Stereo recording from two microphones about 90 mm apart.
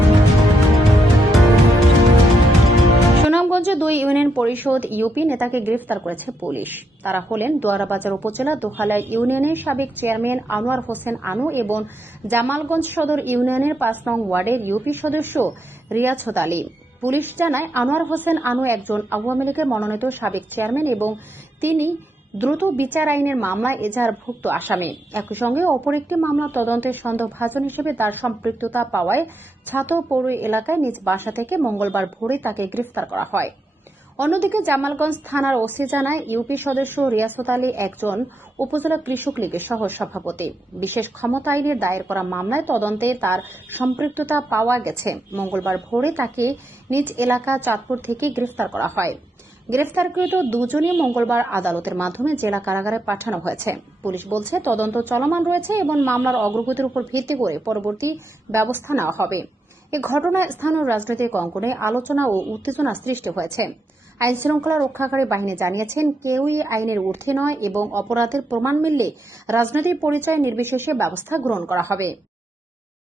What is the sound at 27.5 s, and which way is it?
A woman's voice, 20° right (ahead or behind).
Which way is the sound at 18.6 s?
25° right (ahead or behind).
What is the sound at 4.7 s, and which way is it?
Speech, 20° right (ahead or behind).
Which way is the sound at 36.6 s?
25° right (ahead or behind).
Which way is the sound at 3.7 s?
20° right (ahead or behind).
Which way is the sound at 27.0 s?
5° left (ahead or behind).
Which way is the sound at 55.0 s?
25° right (ahead or behind).